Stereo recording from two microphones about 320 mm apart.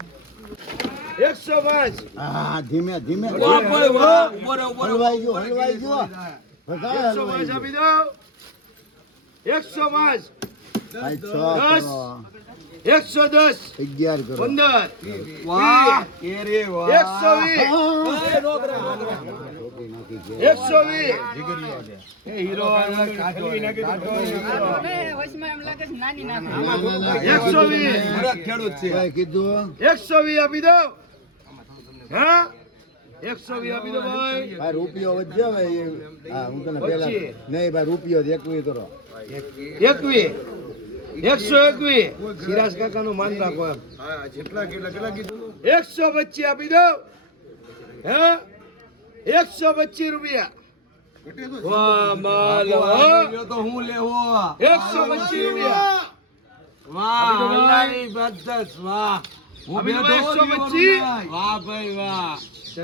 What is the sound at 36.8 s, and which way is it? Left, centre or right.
Speech, right.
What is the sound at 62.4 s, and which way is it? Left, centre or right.
Chicken, right.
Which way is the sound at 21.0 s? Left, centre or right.
Right.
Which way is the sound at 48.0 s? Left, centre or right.
Right.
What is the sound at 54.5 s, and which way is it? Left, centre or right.
A man's voice, right.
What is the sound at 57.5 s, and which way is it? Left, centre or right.
A man's voice, right.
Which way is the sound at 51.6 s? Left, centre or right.
Right.